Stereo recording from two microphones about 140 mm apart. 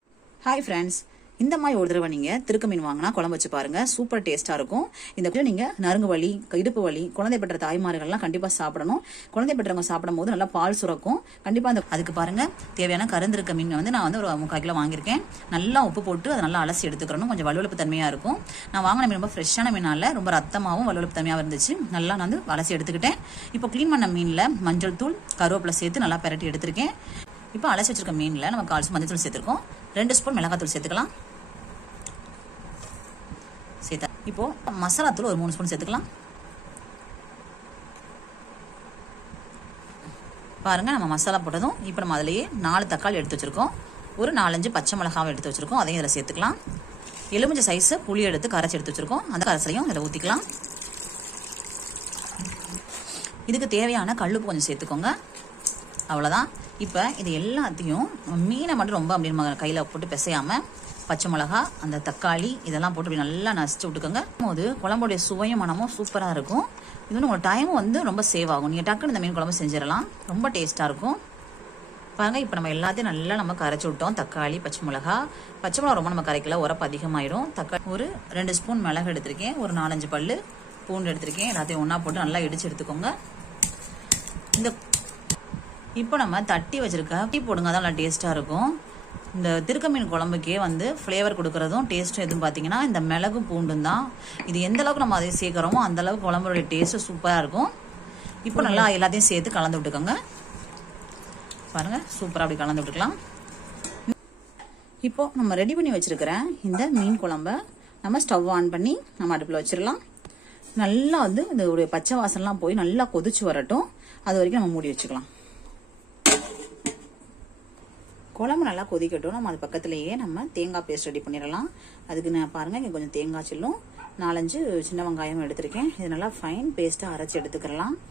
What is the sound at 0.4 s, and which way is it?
Speech, centre (ahead or behind).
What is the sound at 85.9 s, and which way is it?
A woman's voice, centre (ahead or behind).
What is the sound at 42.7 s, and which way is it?
A woman's voice, centre (ahead or behind).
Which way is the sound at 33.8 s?
Centre (ahead or behind).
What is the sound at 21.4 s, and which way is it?
Speech, centre (ahead or behind).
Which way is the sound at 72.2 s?
Centre (ahead or behind).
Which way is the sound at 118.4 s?
5° right (ahead or behind).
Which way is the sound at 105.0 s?
5° right (ahead or behind).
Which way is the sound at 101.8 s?
Centre (ahead or behind).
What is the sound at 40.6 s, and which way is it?
Speech, centre (ahead or behind).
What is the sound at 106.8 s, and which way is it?
A woman's voice, 5° right (ahead or behind).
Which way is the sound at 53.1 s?
Centre (ahead or behind).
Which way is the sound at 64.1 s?
5° right (ahead or behind).